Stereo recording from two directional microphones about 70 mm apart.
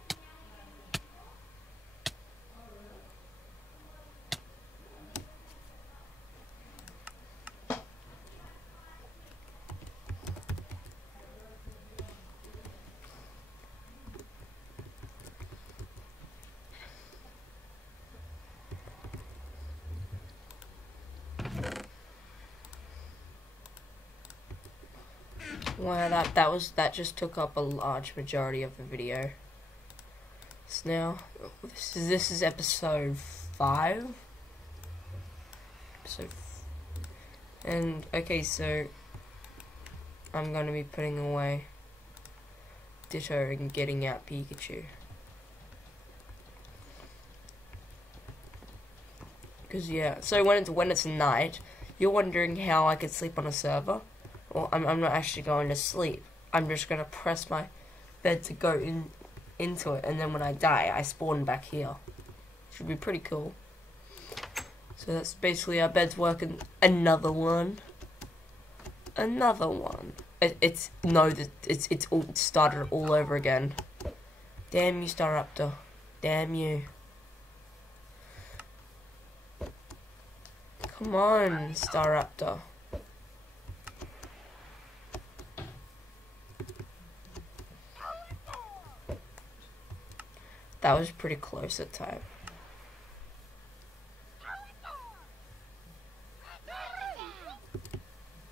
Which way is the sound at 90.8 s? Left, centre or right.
Left.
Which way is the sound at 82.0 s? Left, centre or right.
Left.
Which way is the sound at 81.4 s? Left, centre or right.
Centre.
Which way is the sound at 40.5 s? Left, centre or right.
Left.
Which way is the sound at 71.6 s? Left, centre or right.
Centre.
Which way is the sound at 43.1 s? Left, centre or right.
Left.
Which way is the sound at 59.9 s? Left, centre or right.
Left.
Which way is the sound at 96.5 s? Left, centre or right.
Centre.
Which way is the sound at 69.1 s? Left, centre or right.
Left.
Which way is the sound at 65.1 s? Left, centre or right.
Centre.